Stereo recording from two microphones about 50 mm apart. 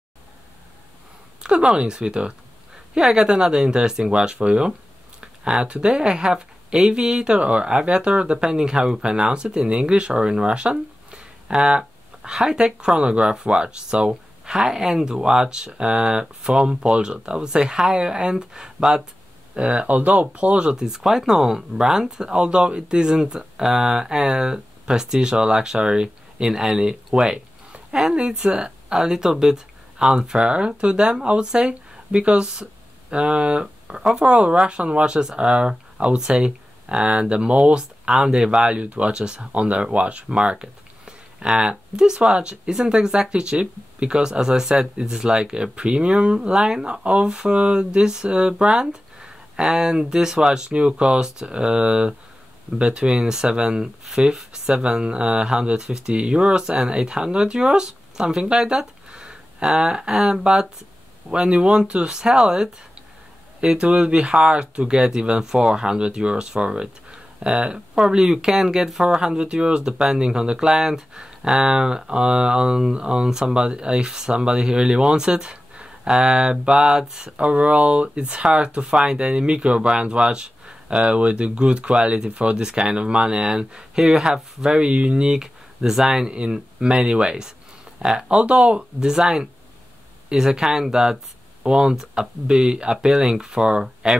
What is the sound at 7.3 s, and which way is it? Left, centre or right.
Speech, right.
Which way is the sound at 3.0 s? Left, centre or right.
Centre.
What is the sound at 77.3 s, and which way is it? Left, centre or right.
Speech, right.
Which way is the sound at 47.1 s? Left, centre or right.
Centre.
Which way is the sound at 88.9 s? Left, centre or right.
Centre.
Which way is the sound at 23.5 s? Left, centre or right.
Centre.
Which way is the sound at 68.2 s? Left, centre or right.
Centre.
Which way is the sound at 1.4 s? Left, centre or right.
Centre.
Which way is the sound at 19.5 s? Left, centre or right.
Right.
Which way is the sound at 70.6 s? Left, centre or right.
Centre.